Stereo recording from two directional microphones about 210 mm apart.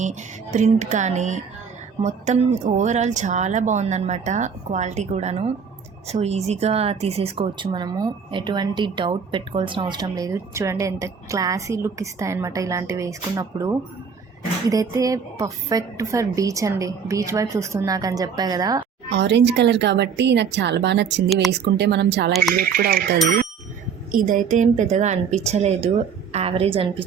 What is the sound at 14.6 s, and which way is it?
A woman's voice, 15° right (ahead or behind).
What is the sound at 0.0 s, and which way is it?
Speech, 35° right (ahead or behind).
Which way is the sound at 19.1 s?
55° right (ahead or behind).